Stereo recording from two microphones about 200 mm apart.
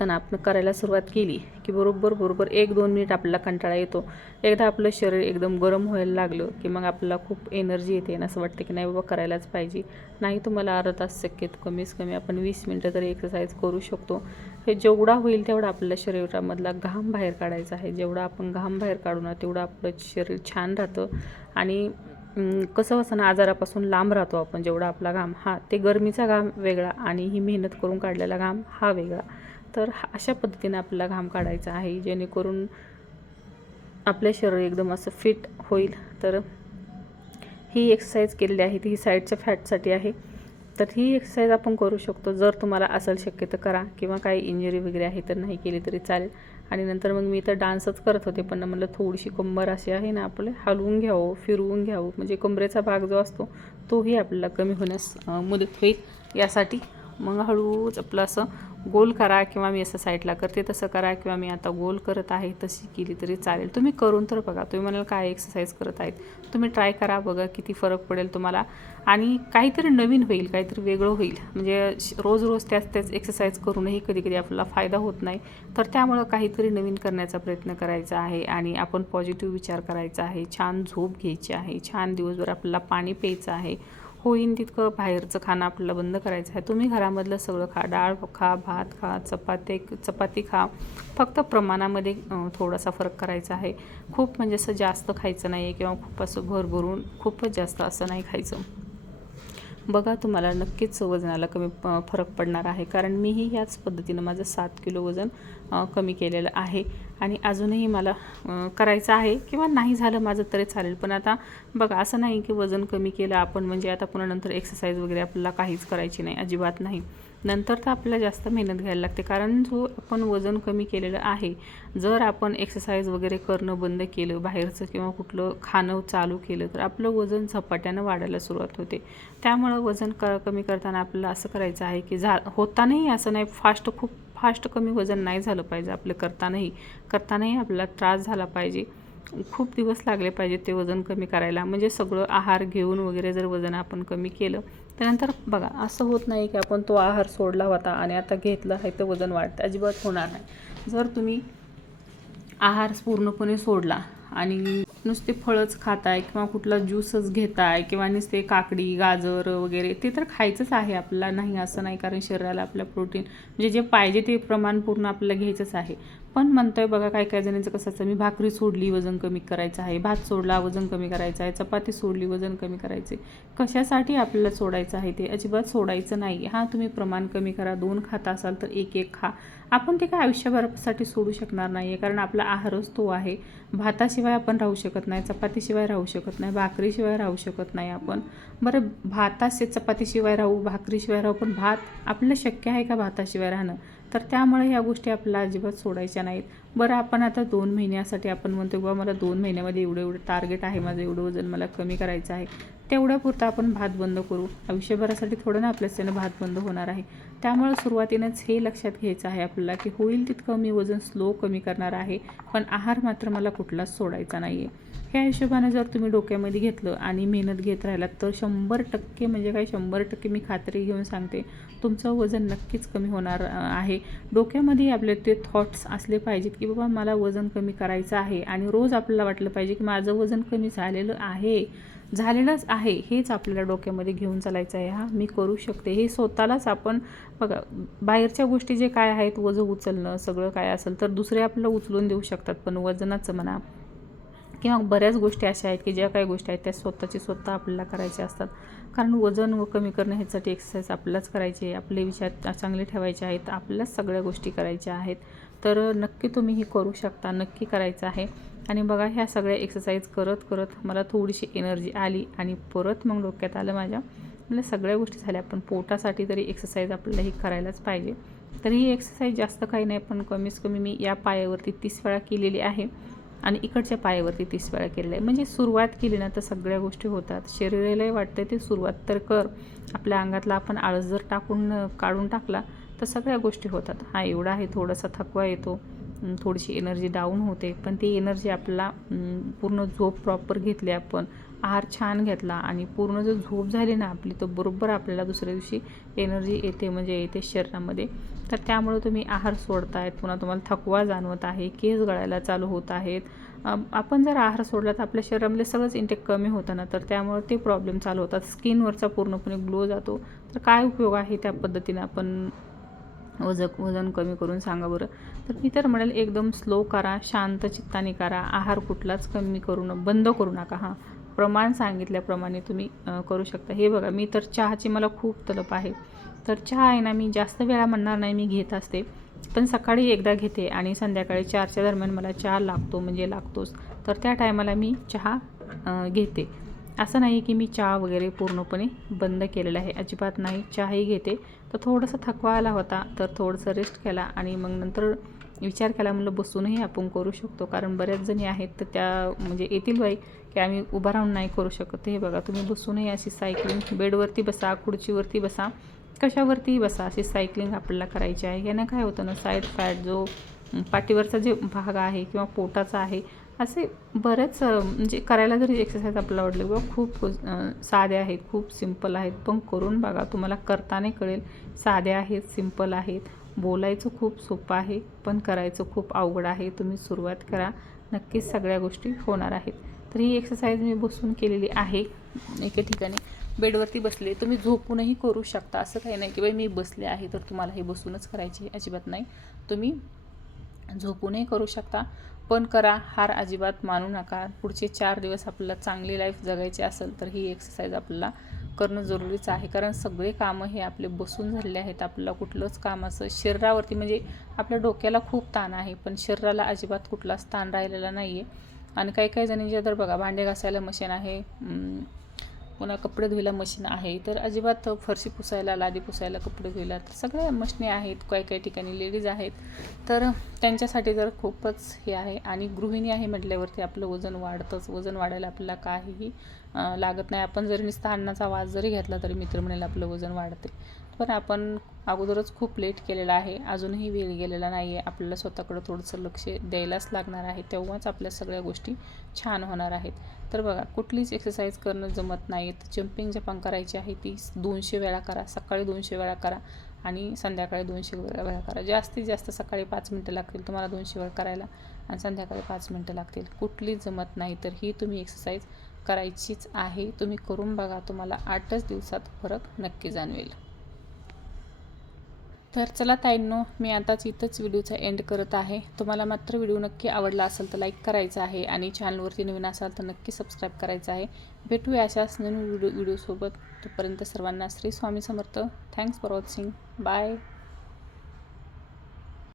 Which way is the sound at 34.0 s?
10° left (ahead or behind).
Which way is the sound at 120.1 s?
5° left (ahead or behind).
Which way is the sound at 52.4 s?
10° left (ahead or behind).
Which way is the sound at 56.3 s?
10° left (ahead or behind).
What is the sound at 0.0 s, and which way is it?
A woman's voice, 10° left (ahead or behind).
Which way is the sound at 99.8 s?
10° left (ahead or behind).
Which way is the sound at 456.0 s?
20° left (ahead or behind).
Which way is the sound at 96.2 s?
10° left (ahead or behind).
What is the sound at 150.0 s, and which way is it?
Speech, 5° right (ahead or behind).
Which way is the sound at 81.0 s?
20° left (ahead or behind).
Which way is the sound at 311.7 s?
10° left (ahead or behind).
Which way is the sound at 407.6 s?
15° left (ahead or behind).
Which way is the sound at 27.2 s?
40° left (ahead or behind).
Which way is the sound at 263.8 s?
10° left (ahead or behind).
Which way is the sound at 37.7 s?
10° left (ahead or behind).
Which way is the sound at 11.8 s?
5° left (ahead or behind).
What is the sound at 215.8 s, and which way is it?
Speech, 10° left (ahead or behind).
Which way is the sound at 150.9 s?
15° left (ahead or behind).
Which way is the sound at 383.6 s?
15° left (ahead or behind).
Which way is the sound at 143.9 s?
10° left (ahead or behind).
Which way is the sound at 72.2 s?
10° left (ahead or behind).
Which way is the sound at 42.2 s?
10° left (ahead or behind).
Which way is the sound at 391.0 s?
15° left (ahead or behind).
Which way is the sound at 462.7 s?
20° left (ahead or behind).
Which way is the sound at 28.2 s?
5° left (ahead or behind).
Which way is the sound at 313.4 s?
10° left (ahead or behind).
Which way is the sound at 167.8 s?
10° left (ahead or behind).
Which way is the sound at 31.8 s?
35° left (ahead or behind).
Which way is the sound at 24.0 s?
10° left (ahead or behind).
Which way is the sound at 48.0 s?
10° left (ahead or behind).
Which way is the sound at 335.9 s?
10° left (ahead or behind).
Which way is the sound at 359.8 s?
5° left (ahead or behind).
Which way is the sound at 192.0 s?
10° left (ahead or behind).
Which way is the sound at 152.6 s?
10° left (ahead or behind).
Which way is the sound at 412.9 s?
20° left (ahead or behind).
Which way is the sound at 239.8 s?
10° left (ahead or behind).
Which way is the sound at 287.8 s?
10° left (ahead or behind).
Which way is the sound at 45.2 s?
10° left (ahead or behind).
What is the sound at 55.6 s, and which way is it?
Speech, 25° left (ahead or behind).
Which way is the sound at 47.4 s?
10° left (ahead or behind).